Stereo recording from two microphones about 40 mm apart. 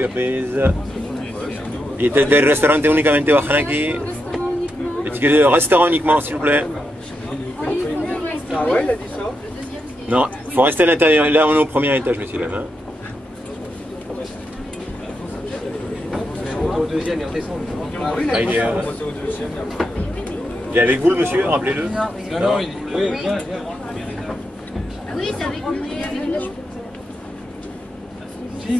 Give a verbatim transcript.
Y del restaurante únicamente bajan aquí. Le ticket de restaurant uniquement, s'il vous plaît. Ah ouais, il a dit ça. Non, il faut rester à l'intérieur. Là, on est au premier étage, messieurs dames. Hein. Au deuxième et redescendre. Ah oui, il est au deuxième. Il est avec vous, le monsieur, rappelez-le. Non, non, il est. Oui, viens, viens. Ah oui, c'est avec nous.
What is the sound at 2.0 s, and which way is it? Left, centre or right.
Speech, right.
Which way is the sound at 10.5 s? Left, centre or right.
Right.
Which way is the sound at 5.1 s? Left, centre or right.
Right.